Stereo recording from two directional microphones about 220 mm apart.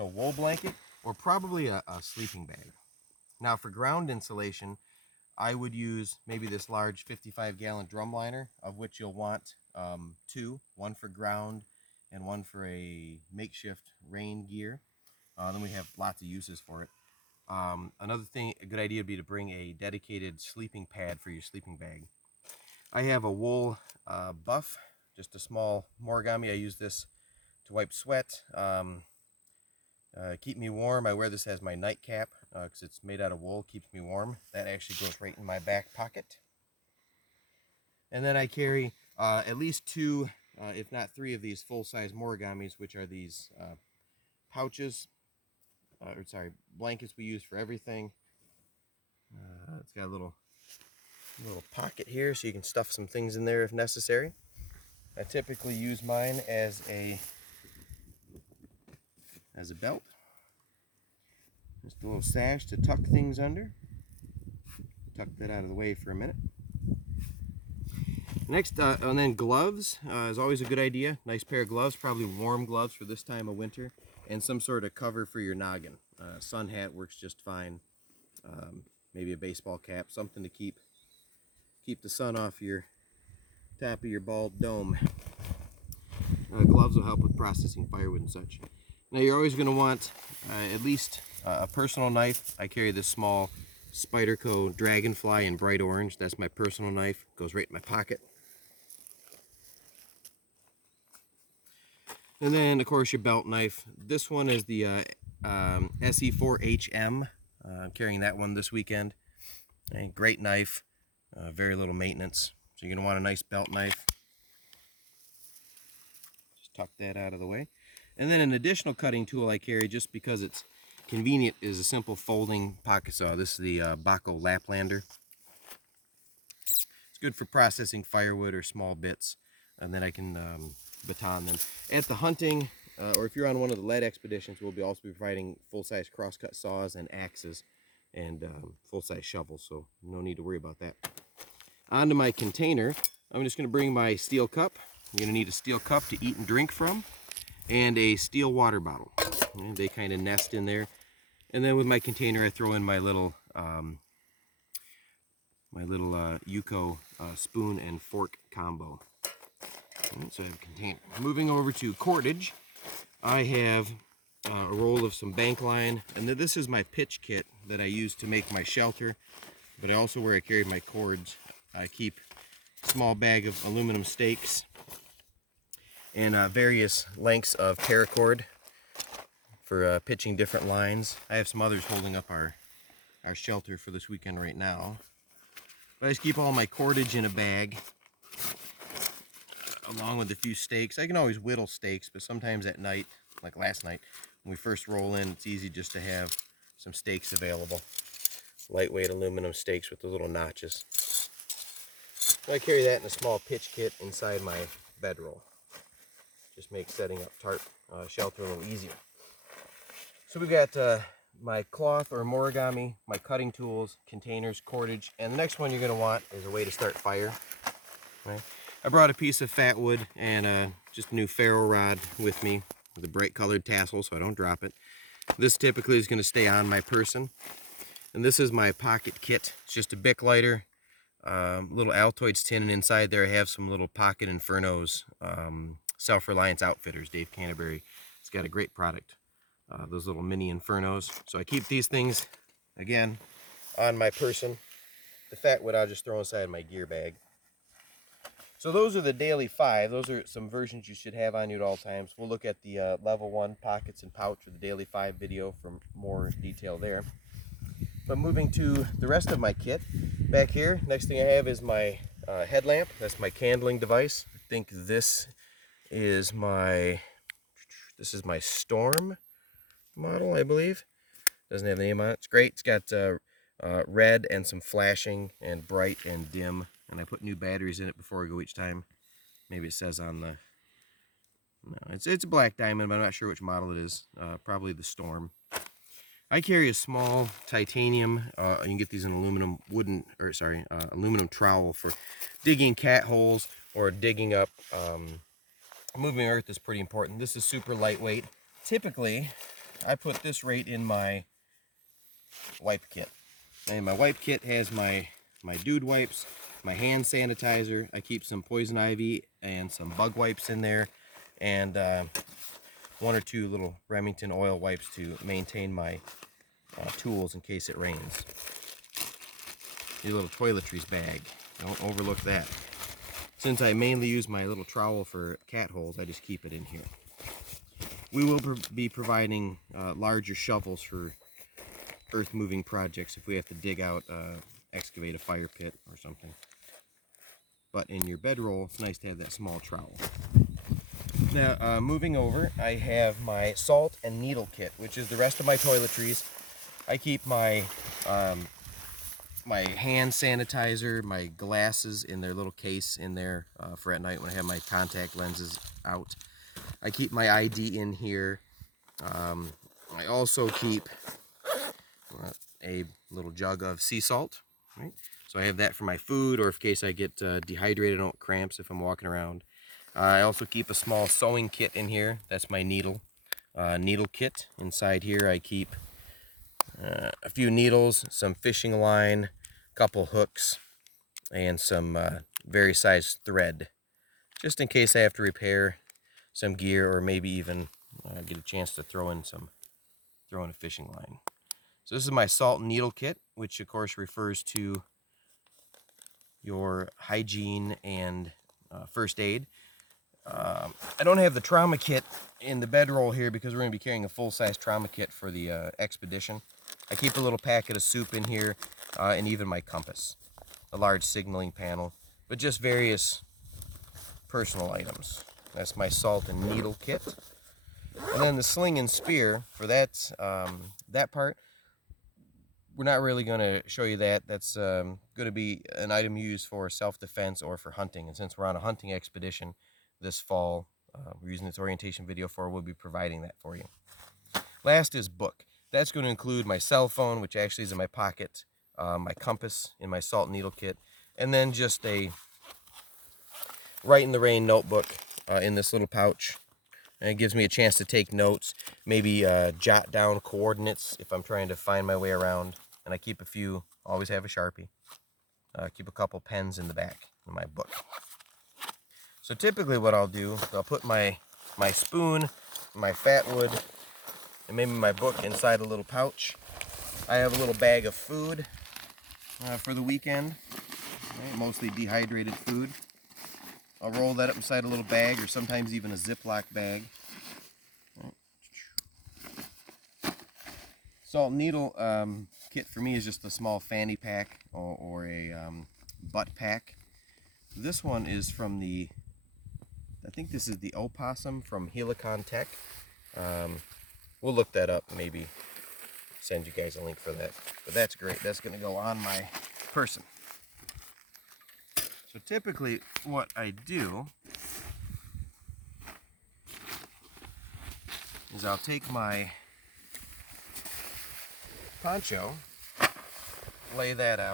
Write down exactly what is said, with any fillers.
a wool blanket, or probably a, a sleeping bag. Now for ground insulation, I would use maybe this large fifty-five gallon drum liner, of which you'll want um, two, one for ground and one for a makeshift rain gear. Uh, then we have lots of uses for it. Um, another thing, a good idea would be to bring a dedicated sleeping pad for your sleeping bag. I have a wool uh, buff, just a small Morigami. I use this to wipe sweat, um, uh, keep me warm. I wear this as my nightcap because uh, it's made out of wool, keeps me warm. That actually goes right in my back pocket. And then I carry uh, at least two, uh, if not three, of these full-size Morigamis, which are these uh, pouches, uh, or sorry, blankets we use for everything. Uh, it's got a little, little pocket here, so you can stuff some things in there if necessary. I typically use mine as a as a belt. Just a little sash to tuck things under. Tuck that out of the way for a minute. Next, uh, and then gloves uh, is always a good idea. Nice pair of gloves, probably warm gloves for this time of winter, and some sort of cover for your noggin. Uh, sun hat works just fine. Um, maybe a baseball cap, something to keep keep the sun off your top of your bald dome. Uh, gloves will help with processing firewood and such. Now you're always going to want uh, at least uh, a personal knife. I carry this small Spyderco Dragonfly in bright orange. That's my personal knife. Goes right in my pocket. And then of course your belt knife. This one is the uh, um, S E four H M. Uh, I'm carrying that one this weekend. A great knife. Uh, very little maintenance. So you're going to want a nice belt knife. Just tuck that out of the way. And then an additional cutting tool I carry, just because it's convenient, is a simple folding pocket saw. This is the uh, Bahco Laplander. It's good for processing firewood or small bits, and then I can um, baton them. At the hunting, uh, or if you're on one of the lead expeditions, we'll be also be providing full-size crosscut saws and axes and um, full-size shovels, so no need to worry about that. Onto my container. I'm just going to bring my steel cup. You're going to need a steel cup to eat and drink from, and a steel water bottle. And they kind of nest in there. And then with my container, I throw in my little um, my little uh, Yuko uh, spoon and fork combo. And so I have a container. Moving over to cordage, I have uh, a roll of some bank line, and then this is my pitch kit that I use to make my shelter. But I also, where I carry my cords, I keep a small bag of aluminum stakes and uh, various lengths of paracord for uh, pitching different lines. I have some others holding up our, our shelter for this weekend right now. But I just keep all my cordage in a bag, along with a few stakes. I can always whittle stakes, but sometimes at night, like last night, when we first roll in, it's easy just to have some stakes available. Lightweight aluminum stakes with the little notches. So I carry that in a small pitch kit inside my bedroll. Just makes setting up tarp uh, shelter a little easier. So we got uh, my cloth or Morigami, my cutting tools, containers, cordage, and the next one you're going to want is a way to start fire. Right? I brought a piece of fat wood and uh, just a new ferro rod with me with a bright colored tassel so I don't drop it. This typically is going to stay on my person. And this is my pocket kit. It's just a Bic lighter, um, little Altoids tin, and inside there I have some little Pocket Infernos, um, Self-Reliance Outfitters, Dave Canterbury. It's got a great product, uh, those little mini Infernos. So I keep these things, again, on my person. The fat wood I'll just throw inside my gear bag. So those are the daily five. Those are some versions you should have on you at all times. We'll look at the uh, level one pockets and pouch or the daily five video for more detail there. But moving to the rest of my kit, back here, next thing I have is my uh, headlamp. That's my candling device. I think this is my, this is my Storm. model, I believe. Doesn't have the name on it. It's great. It's got uh, uh, red and some flashing and bright and dim. And I put new batteries in it before I go each time. Maybe it says on the... No, it's, it's a black diamond, but I'm not sure which model it is. Uh, probably the Storm. I carry a small titanium. Uh, you can get these in aluminum wooden, or sorry, uh, aluminum trowel for digging cat holes or digging up. Um, moving earth is pretty important. This is super lightweight. Typically, I put this right in my wipe kit. And my wipe kit has my my dude wipes, my hand sanitizer. I keep some poison ivy and some bug wipes in there, and uh, one or two little Remington oil wipes to maintain my uh, tools in case it rains. Your little toiletries bag. Don't overlook that. Since I mainly use my little trowel for cat holes, I just keep it in here. We will pro be providing uh, larger shovels for earth-moving projects if we have to dig out, uh, excavate a fire pit or something. But in your bedroll, it's nice to have that small trowel. Now, uh, moving over, I have my salt and needle kit, which is the rest of my toiletries. I keep my um, my hand sanitizer, my glasses in their little case in there uh, for at night when I have my contact lenses out. I keep my I D in here. Um, I also keep uh, a little jug of sea salt, right? So I have that for my food, or in case I get uh, dehydrated, I don't cramps if I'm walking around. Uh, I also keep a small sewing kit in here. That's my needle uh, needle kit. Inside here I keep uh, a few needles, some fishing line, a couple hooks, and some uh, various size thread, just in case I have to repair some gear, or maybe even uh, get a chance to throw in some throw in a fishing line. So this is my salt and needle kit, which of course refers to your hygiene and uh, first aid. Um, I don't have the trauma kit in the bedroll here because we're going to be carrying a full-size trauma kit for the uh, expedition. I keep a little packet of soup in here, uh, and even my compass, a large signaling panel, but just various personal items. That's my salt and needle kit. And then the sling and spear, for that, um, that part, we're not really going to show you that. That's um, going to be an item used for self-defense or for hunting. And since we're on a hunting expedition this fall, uh, we're using this orientation video for, we'll be providing that for you. Last is book. That's going to include my cell phone, which actually is in my pocket, uh, my compass in my salt and needle kit, and then just a Write in the Rain notebook uh, in this little pouch. And it gives me a chance to take notes, maybe uh, jot down coordinates if I'm trying to find my way around. And I keep a few, always have a Sharpie. Uh, keep a couple pens in the back of my book. So typically what I'll do, I'll put my, my spoon, my fat wood, and maybe my book inside a little pouch. I have a little bag of food uh, for the weekend, right? Mostly dehydrated food. I'll roll that up inside a little bag, or sometimes even a Ziploc bag. Salt and needle um, kit for me is just a small fanny pack or, or a um, butt pack. This one is from the, I think this is the Opossum from Helicon Tech. Um, we'll look that up, maybe send you guys a link for that. But that's great. That's going to go on my person. So typically what I do is I'll take my poncho, lay that out.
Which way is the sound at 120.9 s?
10° right (ahead or behind).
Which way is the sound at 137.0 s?
55° left (ahead or behind).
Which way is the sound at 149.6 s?
60° left (ahead or behind).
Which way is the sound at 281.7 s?
25° left (ahead or behind).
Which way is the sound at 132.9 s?
35° left (ahead or behind).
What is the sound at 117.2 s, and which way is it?
Speech, 45° left (ahead or behind).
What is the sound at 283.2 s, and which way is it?
Speech, 30° left (ahead or behind).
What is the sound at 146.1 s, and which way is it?
Speech, 60° left (ahead or behind).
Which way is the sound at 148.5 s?
45° left (ahead or behind).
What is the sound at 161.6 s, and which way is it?
Speech, 25° left (ahead or behind).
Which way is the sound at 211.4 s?
10° left (ahead or behind).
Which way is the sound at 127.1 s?
65° left (ahead or behind).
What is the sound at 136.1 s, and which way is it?
Speech, 35° left (ahead or behind).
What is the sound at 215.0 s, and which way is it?
Speech, 10° left (ahead or behind).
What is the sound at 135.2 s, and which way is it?
Speech, 55° left (ahead or behind).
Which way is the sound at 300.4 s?
25° left (ahead or behind).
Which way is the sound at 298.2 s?
5° left (ahead or behind).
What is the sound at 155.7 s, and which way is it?
Speech, 55° left (ahead or behind).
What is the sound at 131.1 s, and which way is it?
Speech, 25° left (ahead or behind).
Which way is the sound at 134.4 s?
20° left (ahead or behind).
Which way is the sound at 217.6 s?
15° right (ahead or behind).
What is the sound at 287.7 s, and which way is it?
Speech, 60° left (ahead or behind).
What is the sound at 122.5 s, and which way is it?
Speech, 55° left (ahead or behind).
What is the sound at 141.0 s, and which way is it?
Door, 5° right (ahead or behind).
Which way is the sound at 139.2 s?
60° left (ahead or behind).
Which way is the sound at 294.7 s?
40° left (ahead or behind).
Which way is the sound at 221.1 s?
55° left (ahead or behind).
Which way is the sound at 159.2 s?
10° right (ahead or behind).